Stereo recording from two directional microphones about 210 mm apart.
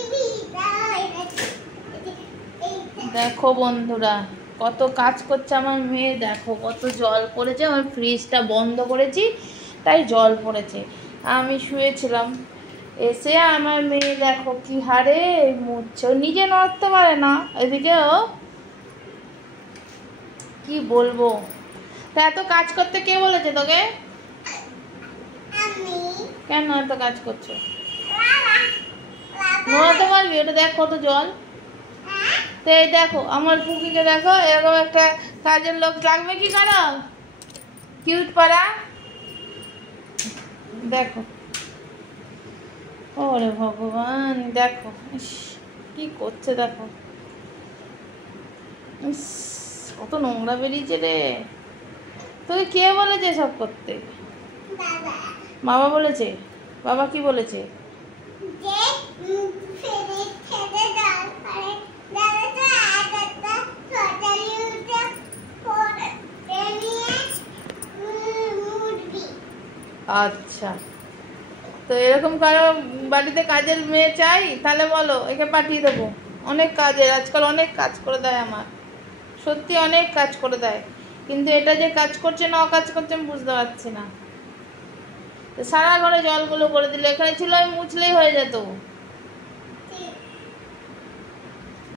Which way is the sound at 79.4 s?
25° right (ahead or behind).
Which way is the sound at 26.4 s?
25° right (ahead or behind).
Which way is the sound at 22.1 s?
20° right (ahead or behind).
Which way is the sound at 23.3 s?
30° right (ahead or behind).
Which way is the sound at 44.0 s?
20° right (ahead or behind).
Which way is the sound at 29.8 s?
25° right (ahead or behind).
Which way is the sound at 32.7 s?
25° right (ahead or behind).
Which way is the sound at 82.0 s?
15° right (ahead or behind).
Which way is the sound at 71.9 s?
10° right (ahead or behind).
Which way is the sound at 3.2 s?
20° right (ahead or behind).